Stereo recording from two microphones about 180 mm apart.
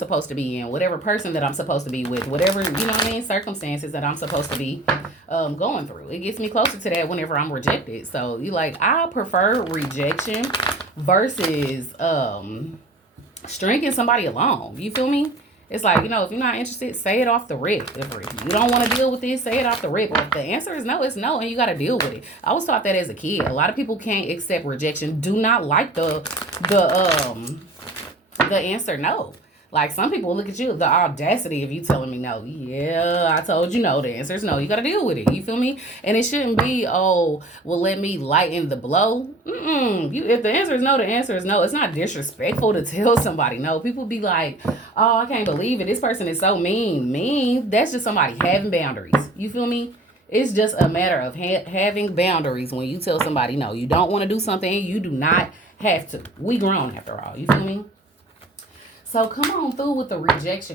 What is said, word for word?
supposed to be in, whatever person that I'm supposed to be with, whatever, you know what I mean, circumstances that I'm supposed to be um, going through. It gets me closer to that whenever I'm rejected. So you like, I prefer rejection versus um, stringing somebody along. You feel me? It's like, you know, if you're not interested, say it off the rip. If you don't want to deal with this, say it off the rip. Or if the answer is no, it's no, and you got to deal with it. I was taught that as a kid. A lot of people can't accept rejection, do not like the the um the answer no. Like, some people look at you, the audacity of you telling me no. Yeah, I told you no. The answer is no. You got to deal with it. You feel me? And it shouldn't be, oh, well, let me lighten the blow. Mm-mm. You, if the answer is no, the answer is no. It's not disrespectful to tell somebody no. People be like, oh, I can't believe it. This person is so mean. Mean? That's just somebody having boundaries. You feel me? It's just a matter of ha- having boundaries when you tell somebody no. You don't want to do something. You do not have to. We grown after all. You feel me? So come on through with the rejection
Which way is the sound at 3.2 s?
45° left (ahead or behind).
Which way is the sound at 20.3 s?
40° left (ahead or behind).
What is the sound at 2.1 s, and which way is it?
Speech, 20° left (ahead or behind).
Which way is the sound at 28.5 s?
40° left (ahead or behind).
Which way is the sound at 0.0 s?
40° left (ahead or behind).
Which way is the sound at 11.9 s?
40° left (ahead or behind).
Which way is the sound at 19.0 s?
45° left (ahead or behind).